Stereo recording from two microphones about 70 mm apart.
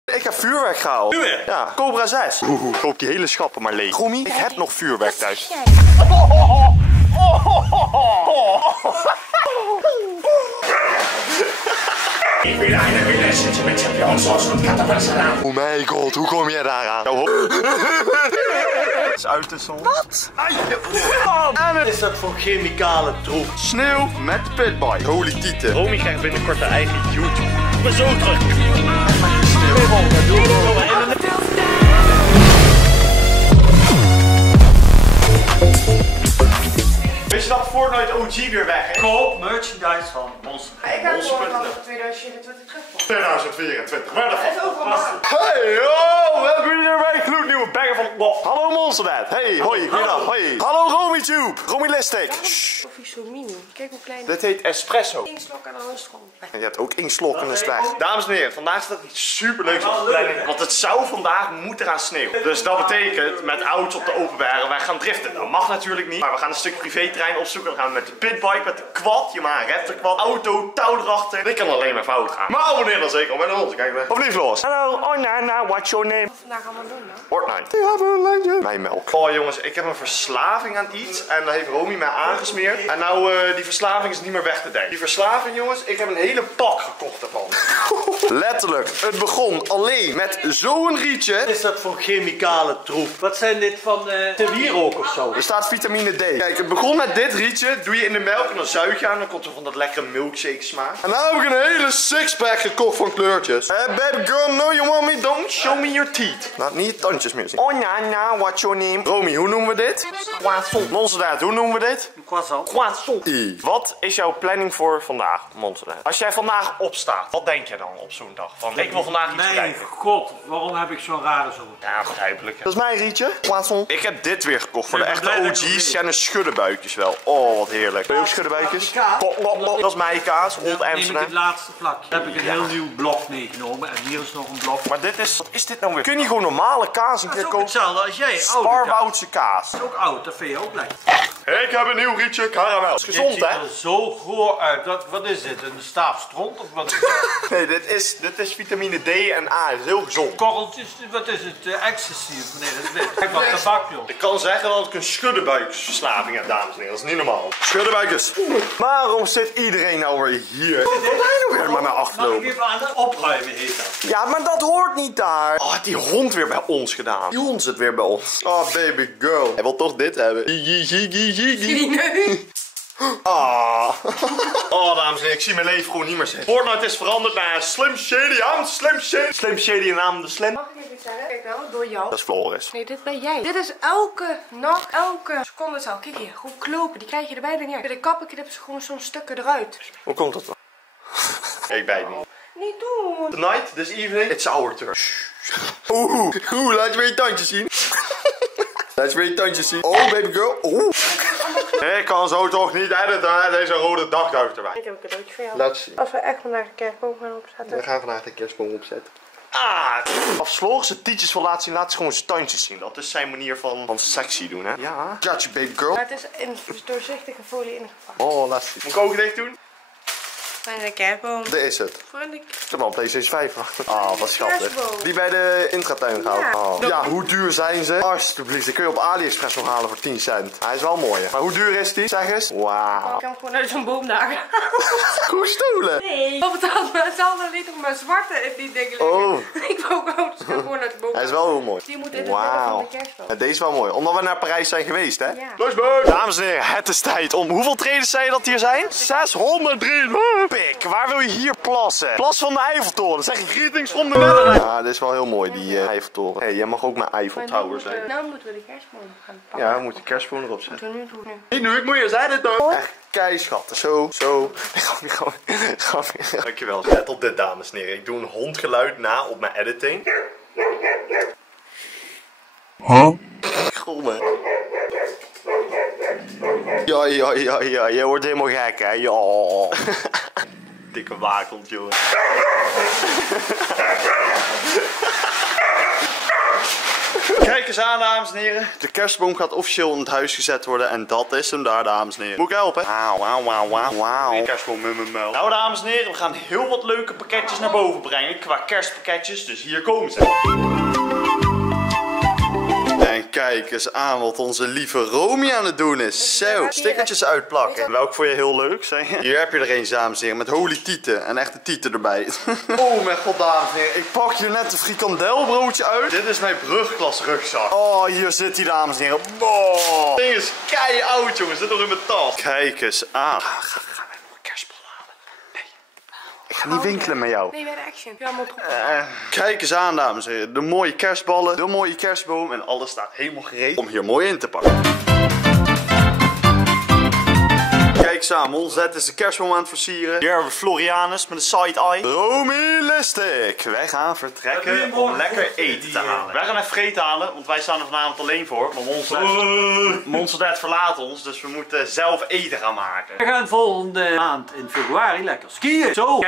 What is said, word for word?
Ik heb vuurwerk gehaald. Vuurwerk? Ja, Cobra zes. Oeh, ik koop die hele schappen maar leeg. Gommie, ik heb nog vuurwerk thuis. Ik wil een willen zitten met champignonsaus en kattenbalsalat. Oh mijn god, hoe kom je daar aan? Het is uit de zon. Wat? En wat is dat voor chemicale troep? Sneeuw met pitbike. Holy tieten. Romy krijgt binnenkort haar eigen YouTube. Ik ben zo druk. Weet je dat Fortnite O G weer weg is? Koop merchandise van ons. Ik heb gewoon nog tweeduizend vierentwintig teruggevonden. tweeduizend vierentwintig, waar de fuck? Hey, yo, we hebben hier bij een gloednieuwe bagger van... Oh. Hallo Monsterdad. Hey, hoi, goeiedag, hoi. Hallo RomyTube, Romylistic. Koffie zo mini, kijk hoe klein. Dit heet espresso. Eén slok en dan een stroom. En je hebt ook één slok en een weg. Dames en heren, vandaag staat iets super leuks op de planning. Want het zou vandaag moeten gaan sneeuwen. Dus dat betekent met auto's op de open weg, wij gaan driften. Dat mag natuurlijk niet, maar we gaan een stuk privéterrein opzoeken. We gaan met de pitbike, met de quad, je maar een raptor quad, auto, touw erachter. Dit kan alleen maar fout gaan. Maar abonneer dan zeker op mijn onze kijken. Of niet los? Hallo, oh na na, what's your name? Wat vandaag allemaal doen dan? Fortnite. Die hebben een legend. Mijn melk. Oh jongens, ik heb een verslaving aan iets en dat heeft Romy mij aangesmeerd. En nou, uh, die verslaving is niet meer weg te denken. Die verslaving jongens, ik heb een hele pak gekocht ervan. Letterlijk, het begon alleen met zo'n rietje. Wat is dat voor chemicale troep? Wat zijn dit van uh, de wierook of zo? Er staat vitamine D. Kijk, het begon met dit rietje, doe je in de melk en dan zuig je aan. Dan komt er van dat lekkere milkshake smaak. En nou heb ik een hele sixpack gekocht van kleurtjes. Hey baby girl, no you want me, don't show me your teeth. Laat niet je tandjes meer zien. Oh na na, what's your name? Romy, hoe noemen we dit? Croissant. Monsterdad, hoe noemen we dit? Croissant. Croissant. I. Wat is jouw planning voor vandaag, Monsterdad? Als jij vandaag opstaat, wat denk je dan op zo'n dag? Van, ik wil vandaag iets bereiken. Nee, god, waarom heb ik zo'n rare zoon? Ja, begrijpelijk. Ja. Dat is mijn rietje. Croissant. Ik heb dit weer gekocht voor de echte O G's. En de schuddenbuikjes wel. Oh, wat heerlijk. Wil je ook schuddenbuikjes? Dat is mijn kaas, Old Amsterdam. Neem ik het laatste plakje. Dan heb ik een heel nieuw blok meegenomen. En hier is nog een blok. Maar dit is, wat is dit nou weer? Kun je gewoon normale kaas een keer kopen? Hetzelfde als jij. Starwoudse kaas. Dat is ook oud, dat vind je ook lekker. Ik heb een nieuw rietje karamel. Dat is gezond, hè? Het ziet er zo goor uit. Wat, wat is dit? Een staaf stront of wat is het? Nee, dit is, dit is vitamine D en A. Het is heel gezond. Korreltjes, wat is het? Uh, ecstasy? Nee, dat is dit. Kijk wat tabak, joh. Ik kan zeggen dat ik een schuddenbuiksverslaving heb, dames en heren. Dat is niet normaal. Schuddenbuikjes. Waarom zit iedereen nou weer hier? Wat ben jij nou weer maar naar achterlopen? Mag ik even aan het opruimen heet dat? Ja, maar dat hoort niet daar. Oh, had die hond weer bij ons gedaan. Die hond zit weer bij ons. Oh, baby girl. Hij wil toch dit hebben. Nee. Ah. Oh, dames en heren, ik zie mijn leven gewoon niet meer zitten. Fortnite is veranderd naar Slim Shady. I'm Slim Shady. Slim Shady in naam de Slim. Mag ik even zeggen? Kijk nou, door jou. Dat is Floris. Nee, dit ben jij. Dit is elke nacht, elke seconde zo. Kijk hier, gewoon klopen. Die krijg je er bijna niet uit. De kappen, ik heb ze gewoon zo'n stukken eruit. Hoe komt dat dan? Ik bijt niet. Niet doen. Tonight, this evening, it's our turn. Oeh, oeh, laat je weer je tandjes zien. Laat je weer je tandjes zien. Oh, baby girl. Oeh. Ik kan zo toch niet editen, hè? Deze rode dakduif erbij. Ik heb een cadeautje voor jou. Laat zien. Als we echt vandaag de kerstboom gaan opzetten. We gaan vandaag de kerstboom opzetten. Ah, als Floris zijn tietjes wil laten zien, laat ze gewoon zijn tandjes zien. Dat is zijn manier van, van sexy doen, hè? Ja. Gotcha, baby girl. Maar het is in doorzichtige folie ingepakt. Oh, laat zien. Moet ik ook dicht doen? Voor de kerstboom. Dit is het. Voor de... Ik heb al een PlayStation vijf achter. Ah, wat schattig. Die bij de intratuin gehaald. Ja. Oh. Ja, hoe duur zijn ze? Alsjeblieft, die kun je op AliExpress nog halen voor tien cent. Hij is wel mooi, hè? Maar hoe duur is die? Zeg eens. Wauw. Ik heb hem gewoon uit zo'n boom daar. Goed stoelen. Nee. Of het had alleen nog maar zwarte in die dingen liggen. Oh. Ik wou ook gewoon uit de boom. Hij is wel heel mooi. Die moet in het midden van de kerstboom. Ja, deze is wel mooi. Omdat we naar Parijs zijn geweest, hè? Ja. Dames en heren, het is tijd om... Hoeveel traders zei je dat hier zijn? zeshonderddrie. Pik, waar wil je hier plassen? Plas van de Eiffeltoren. Dan zeg je greetings from the Netherlands. Ja, dit is wel heel mooi, die uh, Eiffeltoren. Hé, hey, jij mag ook mijn Eiffel Tower zijn. Nou moeten we de kerstboom gaan pakken. Ja, we moeten de kerstboom erop zetten. Moeten we nu doen. Niet nu, ik moet je zeggen dit ook. Echt keischat. Zo, zo. Dankjewel. Let op dit, dames en heren. Ik doe een hondgeluid na op mijn editing. Huh? Gomme. Ja, ja, ja, ja. Je wordt helemaal gek, hè. Ja. Dikke wakelt, jongen. Kijk eens aan, dames en heren. De kerstboom gaat officieel in het huis gezet worden. En dat is hem daar, dames en heren. Moet ik helpen? Wauw, wauw, wauw, wauw. Wauw. Kerstboom met mijn muil. Nou, dames en heren, we gaan heel wat leuke pakketjes naar boven brengen. Qua kerstpakketjes. Dus hier komen ze. En kijk eens aan wat onze lieve Romy aan het doen is. Zo, stickertjes uitplakken. Welk vond je heel leuk, zeg je? Hier heb je er een, dames en heren, met holy tieten. En echte tieten erbij. Oh mijn god, dames en heren. Ik pak hier net een frikandelbroodje uit. Dit is mijn brugklas rugzak. Oh, hier zit hij, dames en heren. Oh, dit ding is kei oud, jongens. Dit nog in mijn tas. Kijk eens aan. Ga, ga met mijn kerstballen halen. Nee. Ik ga niet winkelen met jou. Nee, bij de action. Ja, moet uh, kijk eens aan, dames en heren. De mooie kerstballen, de mooie kerstboom. En alles staat helemaal gereed om hier mooi in te pakken. Kijk samen, Molzet is de kerstboom aan het versieren. Hier hebben we Florianus met een side-eye. Romilistic. Wij gaan vertrekken om lekker eten te halen. Wij gaan even eten halen, want wij staan er vanavond alleen voor. Want Monsterdet verlaat ons, dus we moeten zelf eten gaan maken. We gaan volgende maand in februari lekker skiën. Zo.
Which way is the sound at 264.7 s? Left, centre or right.
Left.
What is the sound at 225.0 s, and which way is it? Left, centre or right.
Speech, left.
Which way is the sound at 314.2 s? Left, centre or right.
Left.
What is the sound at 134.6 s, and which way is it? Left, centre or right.
Speech, centre.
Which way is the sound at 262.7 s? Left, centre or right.
Left.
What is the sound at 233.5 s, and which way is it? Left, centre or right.
A woman's voice, centre.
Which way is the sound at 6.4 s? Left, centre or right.
Left.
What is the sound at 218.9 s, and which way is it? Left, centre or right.
Speech, centre.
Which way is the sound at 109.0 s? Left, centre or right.
Left.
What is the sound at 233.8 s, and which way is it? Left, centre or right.
A woman's voice, right.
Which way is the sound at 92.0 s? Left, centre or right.
Centre.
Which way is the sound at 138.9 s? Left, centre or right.
Left.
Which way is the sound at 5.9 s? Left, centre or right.
Left.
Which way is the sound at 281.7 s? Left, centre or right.
Centre.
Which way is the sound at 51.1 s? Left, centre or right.
Left.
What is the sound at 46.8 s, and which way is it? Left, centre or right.
A man's voice, left.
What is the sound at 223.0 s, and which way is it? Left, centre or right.
Speech, left.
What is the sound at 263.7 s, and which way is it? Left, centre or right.
Speech, left.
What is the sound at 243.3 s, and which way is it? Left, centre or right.
Speech, left.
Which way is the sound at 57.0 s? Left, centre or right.
Left.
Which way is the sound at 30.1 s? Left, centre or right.
Centre.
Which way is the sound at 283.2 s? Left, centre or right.
Centre.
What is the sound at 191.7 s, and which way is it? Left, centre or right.
A man's voice, centre.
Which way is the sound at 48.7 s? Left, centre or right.
Left.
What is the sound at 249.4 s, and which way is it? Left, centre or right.
Speech, left.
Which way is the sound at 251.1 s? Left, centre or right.
Centre.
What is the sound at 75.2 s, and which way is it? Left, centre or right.
A man's voice, right.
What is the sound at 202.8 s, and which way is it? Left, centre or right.
Speech, centre.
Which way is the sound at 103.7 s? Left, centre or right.
Left.